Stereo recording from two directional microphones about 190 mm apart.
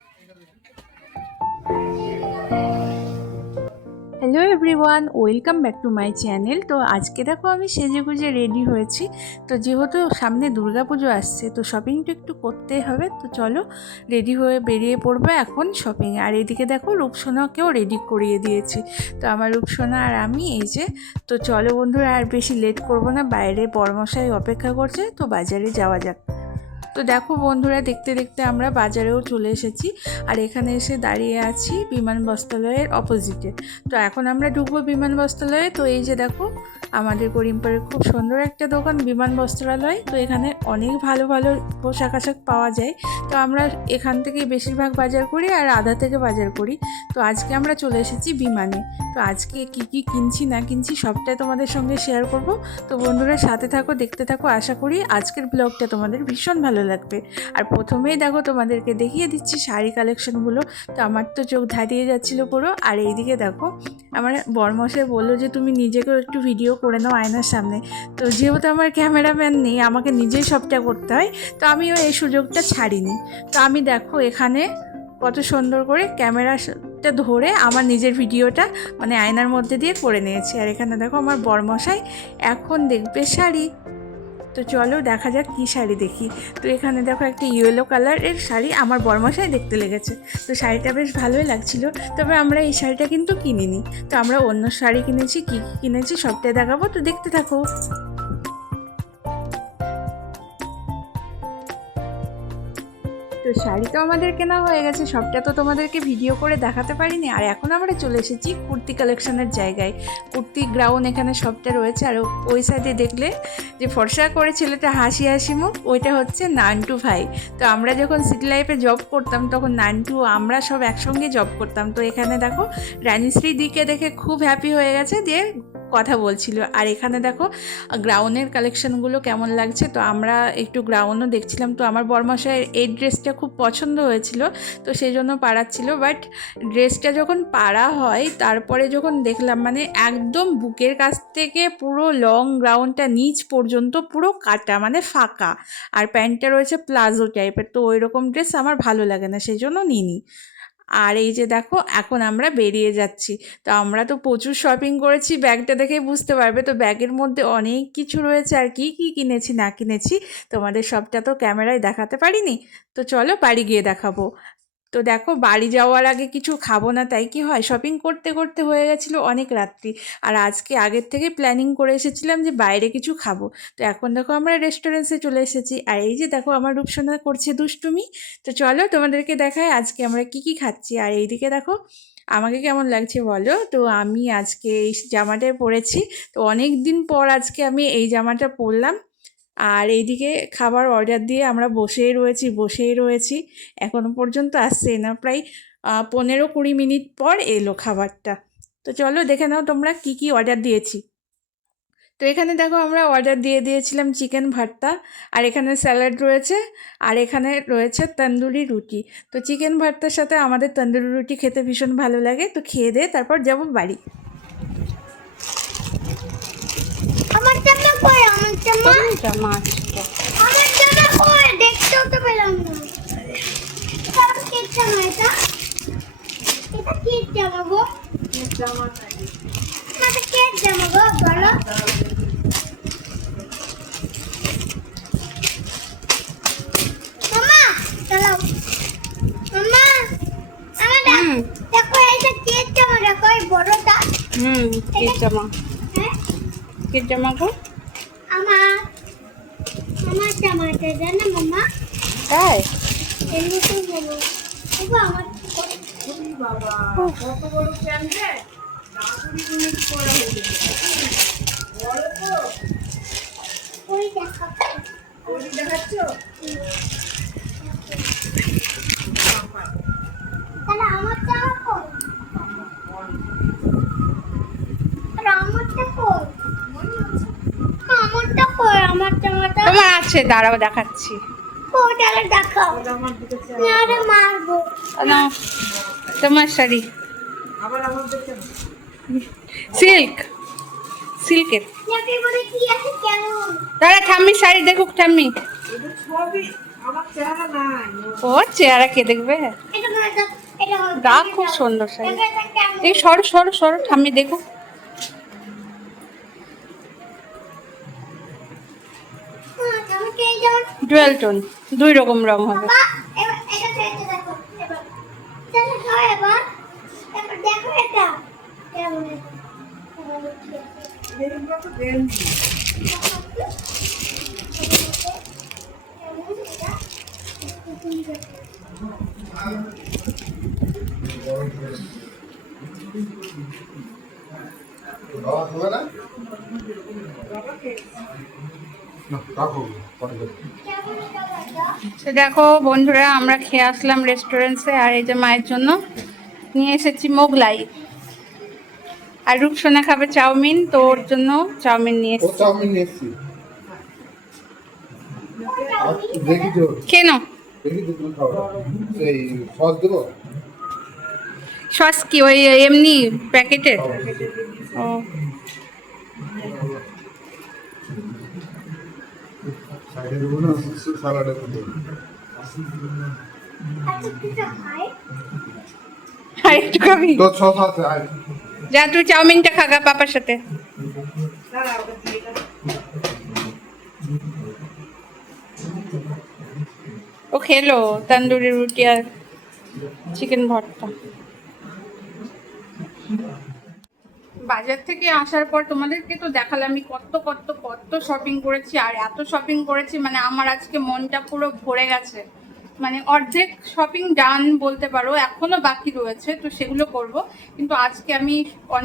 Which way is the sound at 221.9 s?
35° right (ahead or behind).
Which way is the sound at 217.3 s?
30° right (ahead or behind).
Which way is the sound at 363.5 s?
Centre (ahead or behind).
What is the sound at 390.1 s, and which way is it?
Speech, centre (ahead or behind).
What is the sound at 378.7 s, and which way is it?
A woman's voice, centre (ahead or behind).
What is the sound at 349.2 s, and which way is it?
A woman's voice, centre (ahead or behind).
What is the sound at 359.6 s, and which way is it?
Speech, 30° right (ahead or behind).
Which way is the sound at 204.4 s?
40° left (ahead or behind).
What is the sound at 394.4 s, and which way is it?
A woman's voice, 10° left (ahead or behind).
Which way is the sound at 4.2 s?
50° left (ahead or behind).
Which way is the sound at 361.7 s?
10° right (ahead or behind).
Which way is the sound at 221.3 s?
35° right (ahead or behind).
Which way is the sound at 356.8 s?
Centre (ahead or behind).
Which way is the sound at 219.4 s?
10° left (ahead or behind).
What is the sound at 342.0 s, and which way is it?
Speech, 5° right (ahead or behind).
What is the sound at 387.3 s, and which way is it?
Speech, 5° right (ahead or behind).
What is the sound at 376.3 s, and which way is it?
A woman's voice, 5° left (ahead or behind).